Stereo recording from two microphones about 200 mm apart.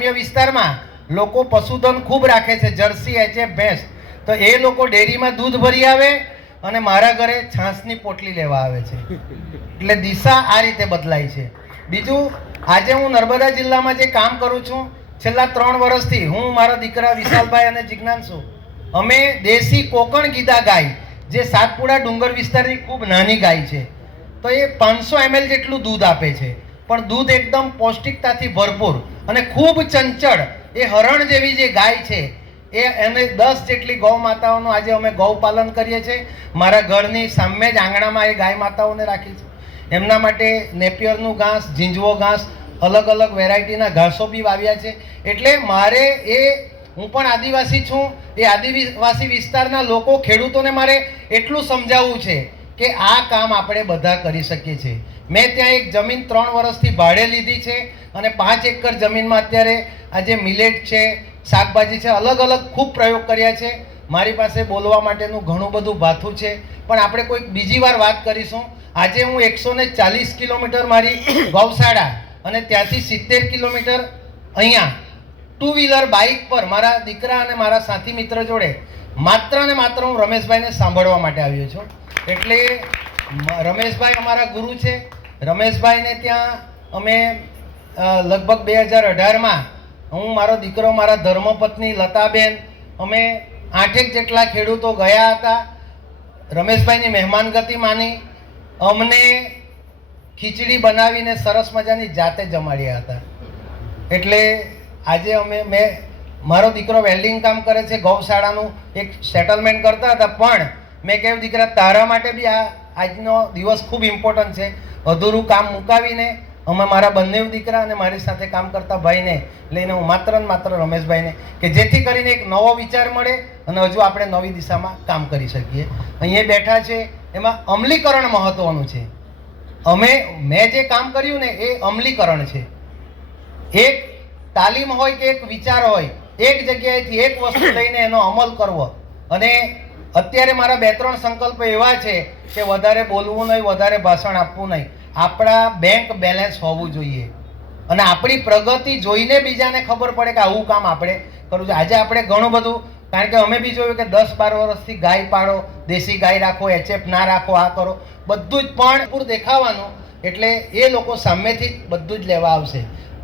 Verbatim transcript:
વિસ્તારમાં લોકો પશુધન ખૂબ રાખે છે, જર્સી એચએફ ભેંસ, તો એ લોકો ડેરીમાં દૂધ ભરી આવે અને મારા ઘરે છાસની પોટલી લેવા આવે છે. એટલે દિશા આ રીતે બદલાય છે. બીજું, આજે હું નર્મદા જિલ્લામાં જે કામ કરું છું છેલ્લા ત્રણ વર્ષથી, હું મારા દીકરા વિશાલભાઈ અને જિજ્ઞાંશુ અમે દેશી કોકણ ગીદા ગાય, જે સાતપુડા ડુંગર વિસ્તારની ખૂબ નાની ગાય છે, તો એ પાંચસો એમએલ જેટલું દૂધ આપે છે, પણ દૂધ એકદમ પૌષ્ટિકતાથી ભરપૂર અને ખૂબ ચંચળ. એ હરણ જેવી જે ગાય છે એ એને દસ જેટલી ગૌ માતાઓનું આજે અમે ગૌપાલન કરીએ છીએ. મારા ઘરની સામે જ આંગણામાં એ ગાય માતાઓને રાખી છે. એમના માટે નેપિયરનું ઘાસ, ઝીંઝવો ઘાસ, અલગ અલગ વેરાયટીના ઘાસો બી વાવ્યા છે. એટલે મારે એ, હું પણ આદિવાસી છું, એ આદિવાસી વિસ્તારના લોકો, ખેડૂતોને મારે એટલું સમજાવવું છે કે આ કામ આપણે બધા કરી શકીએ છીએ. મેં ત્યાં એક જમીન ત્રણ વર્ષથી ભાડે લીધી છે અને પાંચ એકર જમીનમાં અત્યારે આજે મિલેટ છે, શાકભાજી છે, અલગ અલગ ખૂબ પ્રયોગ કર્યા છે. મારી પાસે બોલવા માટેનું ઘણું બધું ભાથું છે, પણ આપણે કોઈક બીજી વાર વાત કરીશું. આજે હું એકસો ને ચાલીસ કિલોમીટર મારી ગૌશાળા અને ત્યાંથી સિત્તેર કિલોમીટર અહીંયા ટુ વ્હીલર બાઇક પર મારા દીકરા અને મારા સાથી મિત્ર જોડે માત્ર ને માત્ર હું રમેશભાઈને સાંભળવા માટે આવ્યો છું. એટલે રમેશભાઈ અમારા ગુરુ છે. રમેશભાઈને ત્યાં અમે લગભગ બે હજાર અઢારમાં હું, મારો દીકરો, મારા ધર્મપત્ની લતાબેન, અમે આઠેક જેટલા ખેડૂતો ગયા હતા. રમેશભાઈની મહેમાનગતિ માની અમને ખીચડી બનાવીને સરસ મજાની જાતે જમાડ્યા હતા. એટલે આજે અમે, મેં, મારો દીકરો વેલ્ડિંગ કામ કરે છે, ગૌશાળાનું એક સેટલમેન્ટ કરતા હતા, પણ મેં કહ્યું દીકરા તારા માટે બી આ આજનો દિવસ ખૂબ ઇમ્પોર્ટન્ટ છે. અધૂરું કામ મુકાવીને અમે મારા બંને દીકરા અને મારી સાથે કામ કરતા ભાઈને લઈને હું માત્ર ને માત્ર રમેશભાઈને, કે જેથી કરીને એક નવો વિચાર મળે અને હજુ આપણે નવી દિશામાં કામ કરી શકીએ. અહીંયા બેઠા છે, એમાં અમલીકરણ મહત્વનું છે. અમે મેં જે કામ કર્યું ને એ અમલીકરણ છે. એક તાલીમ હોય કે એક વિચાર હોય, એક જગ્યાએથી એક વસ્તુ લઈને એનો અમલ કરવો. અને અત્યારે મારા બે ત્રણ સંકલ્પ એવા છે કે વધારે બોલવું નહીં, વધારે ભાષણ આપવું નહીં, આપણા બેંક બેલેન્સ હોવું જોઈએ અને આપણી પ્રગતિ જોઈને બીજાને ખબર પડે કે આવું કામ આપણે કરવું છે. આજે આપણે ઘણું બધું, કારણ કે અમે બી જોયું કે દસ બાર વર્ષથી ગાય પાડો, દેશી ગાય રાખો, એચએફ ના રાખો, આ કરો, બધું જ પણ પૂર દેખાવાનું. એટલે એ લોકો સામેથી બધું જ લેવા આવશે.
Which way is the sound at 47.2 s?
20° right (ahead or behind).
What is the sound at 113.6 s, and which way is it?
A man's voice, 25° right (ahead or behind).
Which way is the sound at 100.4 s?
20° right (ahead or behind).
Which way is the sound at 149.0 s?
20° right (ahead or behind).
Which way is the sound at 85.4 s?
20° right (ahead or behind).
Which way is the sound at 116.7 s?
20° right (ahead or behind).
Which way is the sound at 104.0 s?
20° right (ahead or behind).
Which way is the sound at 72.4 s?
20° right (ahead or behind).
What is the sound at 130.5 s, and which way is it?
Speech, 20° right (ahead or behind).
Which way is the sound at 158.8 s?
20° right (ahead or behind).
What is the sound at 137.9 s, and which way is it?
Speech, 20° right (ahead or behind).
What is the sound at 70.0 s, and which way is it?
A man's voice, 20° right (ahead or behind).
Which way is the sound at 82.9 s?
60° left (ahead or behind).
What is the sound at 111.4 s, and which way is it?
Speech, 5° left (ahead or behind).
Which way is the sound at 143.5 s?
20° right (ahead or behind).